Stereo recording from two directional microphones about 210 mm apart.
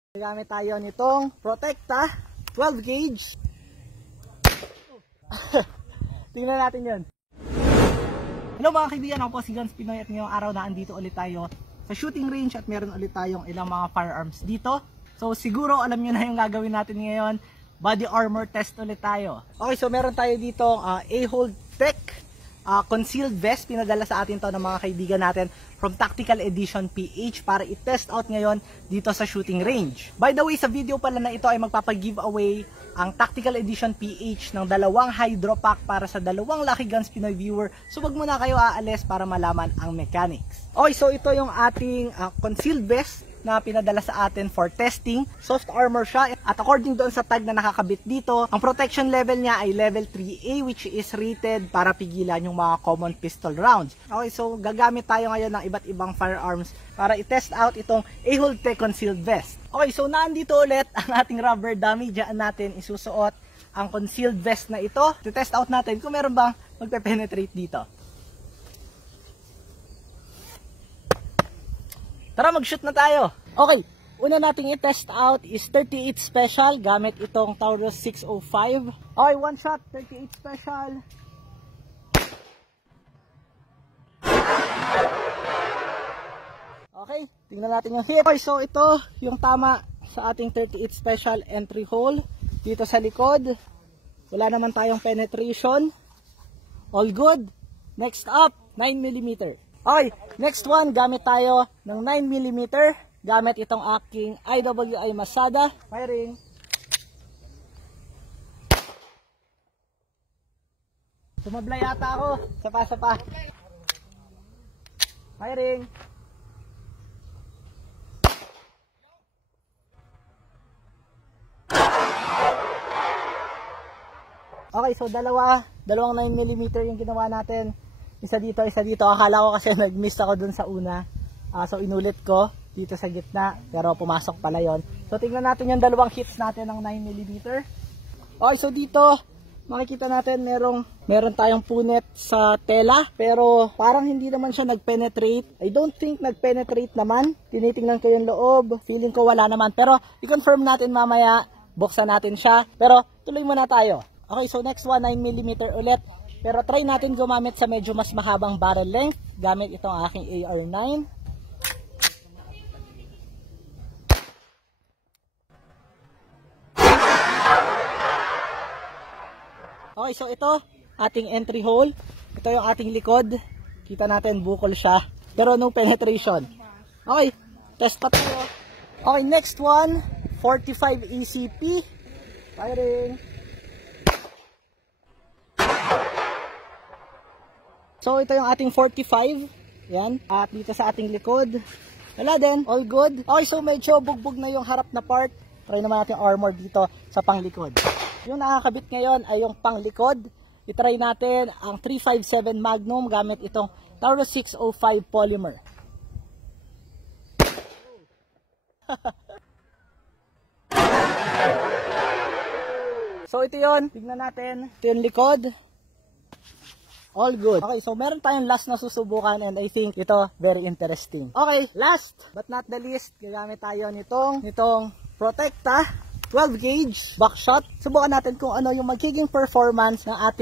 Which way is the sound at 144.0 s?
10° right (ahead or behind).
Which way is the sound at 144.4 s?
25° right (ahead or behind).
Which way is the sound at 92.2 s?
25° right (ahead or behind).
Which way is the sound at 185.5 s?
Centre (ahead or behind).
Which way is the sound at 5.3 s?
20° right (ahead or behind).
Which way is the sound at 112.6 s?
30° right (ahead or behind).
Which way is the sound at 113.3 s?
35° right (ahead or behind).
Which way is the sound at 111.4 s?
Centre (ahead or behind).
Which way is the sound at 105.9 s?
10° right (ahead or behind).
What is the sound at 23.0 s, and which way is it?
Speech, centre (ahead or behind).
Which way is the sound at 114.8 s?
5° right (ahead or behind).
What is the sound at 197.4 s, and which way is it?
Speech, centre (ahead or behind).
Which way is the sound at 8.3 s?
Centre (ahead or behind).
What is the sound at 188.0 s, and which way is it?
Speech, 25° right (ahead or behind).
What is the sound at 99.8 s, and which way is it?
Speech, 10° right (ahead or behind).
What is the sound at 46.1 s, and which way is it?
Speech, centre (ahead or behind).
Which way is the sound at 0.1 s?
15° right (ahead or behind).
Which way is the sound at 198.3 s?
20° right (ahead or behind).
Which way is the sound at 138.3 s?
20° right (ahead or behind).